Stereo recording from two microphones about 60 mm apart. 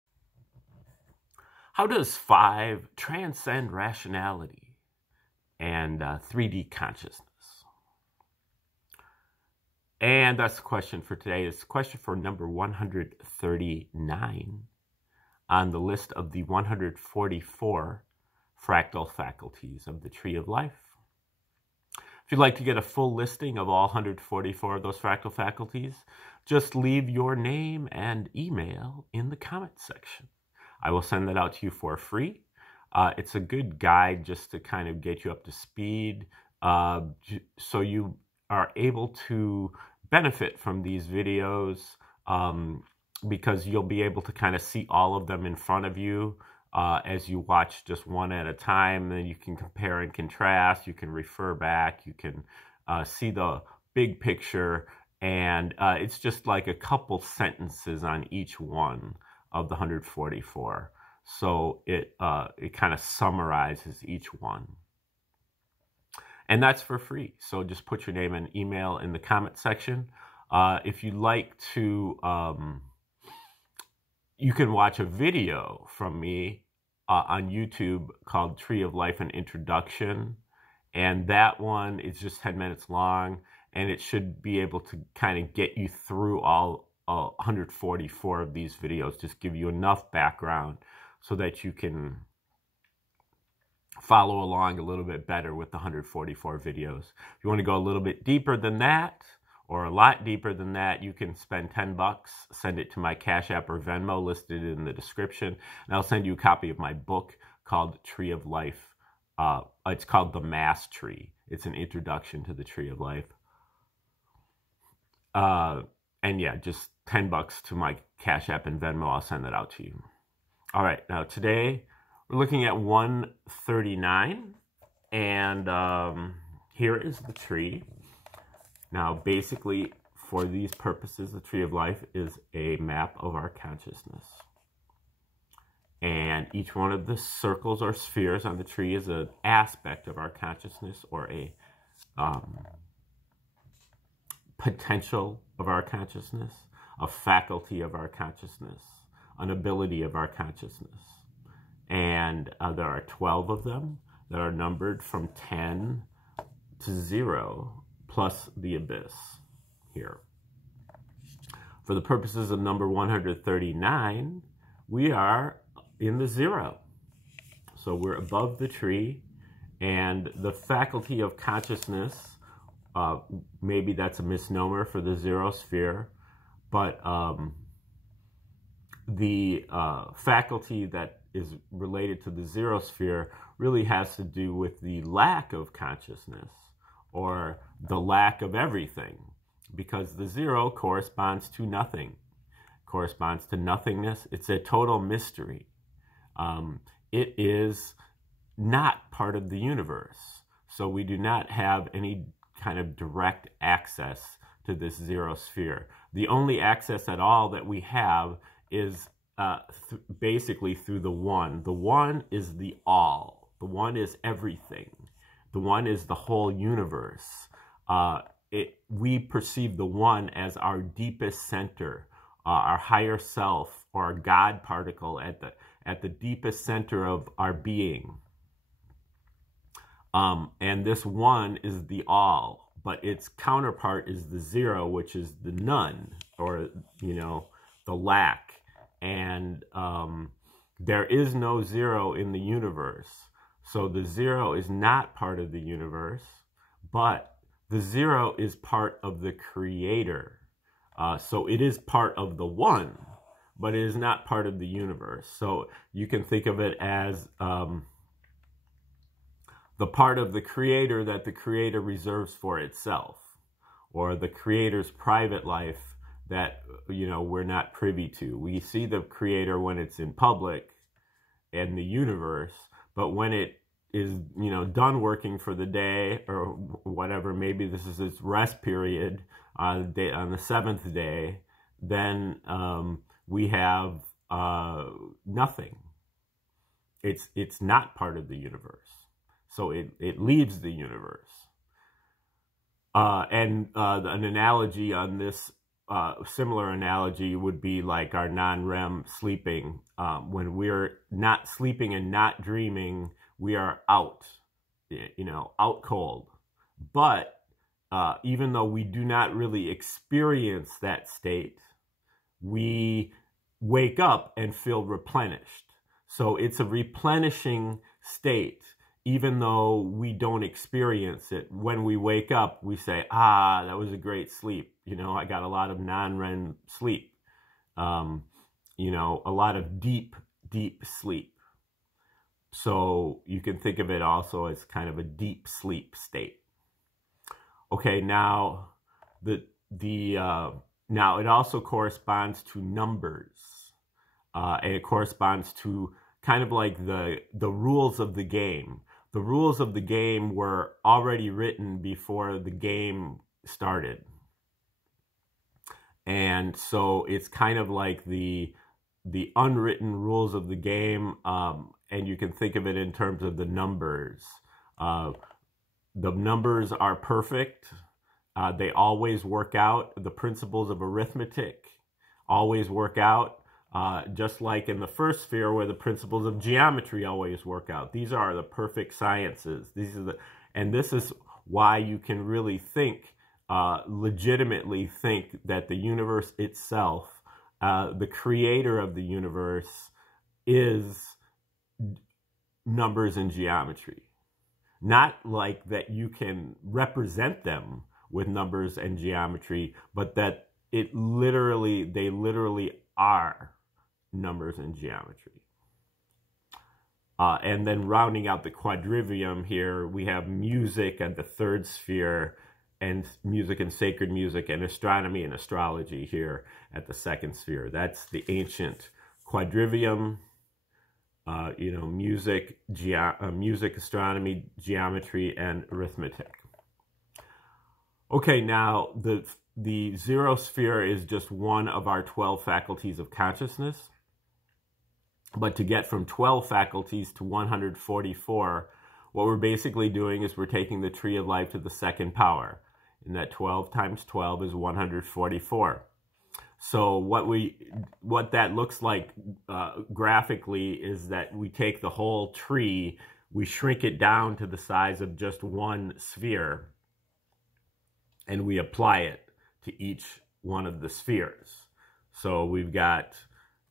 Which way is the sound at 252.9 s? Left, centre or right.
Centre.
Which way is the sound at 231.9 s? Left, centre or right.
Right.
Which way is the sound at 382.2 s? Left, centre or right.
Right.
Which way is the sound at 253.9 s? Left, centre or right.
Centre.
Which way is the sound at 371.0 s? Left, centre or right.
Right.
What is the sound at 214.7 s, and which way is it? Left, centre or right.
Speech, right.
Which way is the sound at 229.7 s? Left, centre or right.
Right.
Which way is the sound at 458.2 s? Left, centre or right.
Right.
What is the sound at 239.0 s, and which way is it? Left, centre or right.
Speech, right.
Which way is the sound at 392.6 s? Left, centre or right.
Right.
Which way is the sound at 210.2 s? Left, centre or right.
Centre.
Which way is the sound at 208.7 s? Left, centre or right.
Right.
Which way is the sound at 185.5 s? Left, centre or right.
Right.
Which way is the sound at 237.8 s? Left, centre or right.
Right.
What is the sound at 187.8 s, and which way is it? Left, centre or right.
Speech, right.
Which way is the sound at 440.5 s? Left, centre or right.
Right.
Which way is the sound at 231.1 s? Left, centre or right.
Right.